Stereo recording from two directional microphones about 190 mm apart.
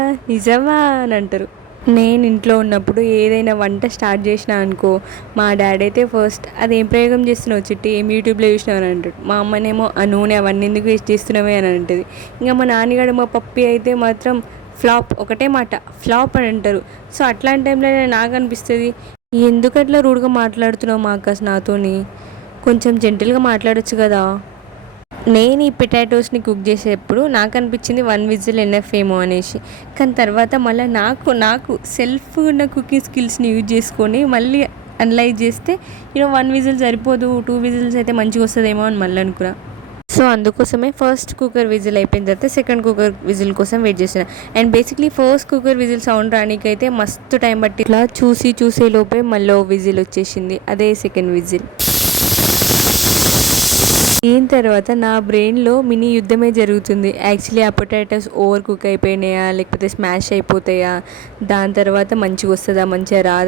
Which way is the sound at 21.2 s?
45° right (ahead or behind).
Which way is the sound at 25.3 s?
55° right (ahead or behind).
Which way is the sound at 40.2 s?
55° right (ahead or behind).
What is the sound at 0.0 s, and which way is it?
A woman's voice, 45° right (ahead or behind).